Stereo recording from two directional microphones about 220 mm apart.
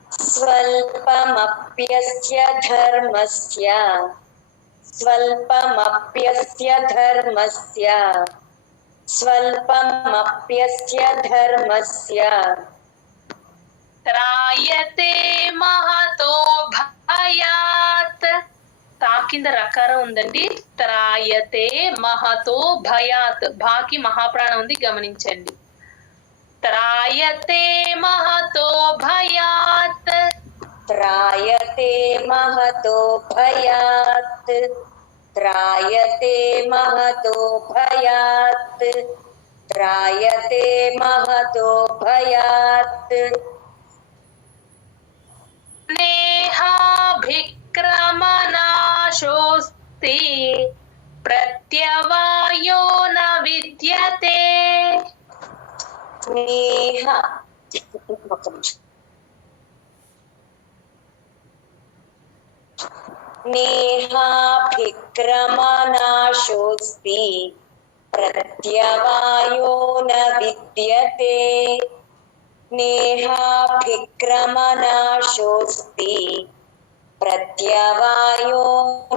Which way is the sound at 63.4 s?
45° left (ahead or behind).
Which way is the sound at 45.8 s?
45° left (ahead or behind).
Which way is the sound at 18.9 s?
45° left (ahead or behind).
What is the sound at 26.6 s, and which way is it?
A woman's voice, 40° left (ahead or behind).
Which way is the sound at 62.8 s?
45° left (ahead or behind).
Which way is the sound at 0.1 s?
45° left (ahead or behind).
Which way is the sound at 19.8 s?
40° left (ahead or behind).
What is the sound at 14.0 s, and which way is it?
Female singing, 40° left (ahead or behind).